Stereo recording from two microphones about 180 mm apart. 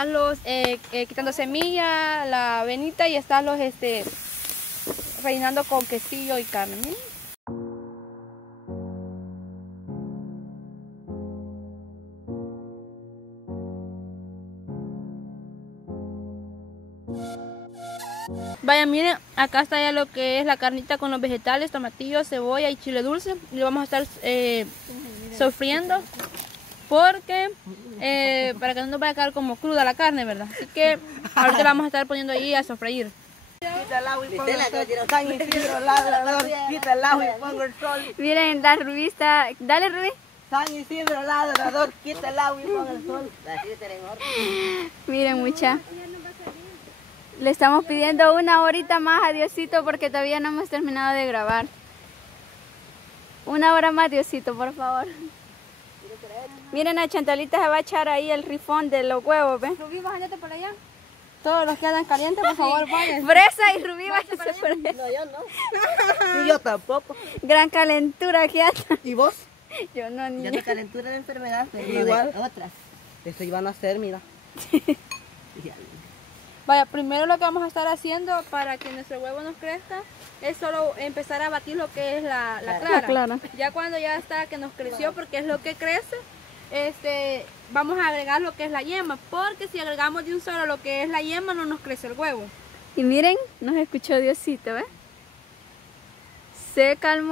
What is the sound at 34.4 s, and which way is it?
Speech, 60° right (ahead or behind).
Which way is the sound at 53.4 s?
5° left (ahead or behind).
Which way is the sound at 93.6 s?
30° left (ahead or behind).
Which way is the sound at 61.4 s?
15° left (ahead or behind).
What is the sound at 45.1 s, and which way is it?
Speech, 20° left (ahead or behind).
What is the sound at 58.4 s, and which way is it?
Speech, centre (ahead or behind).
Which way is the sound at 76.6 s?
20° left (ahead or behind).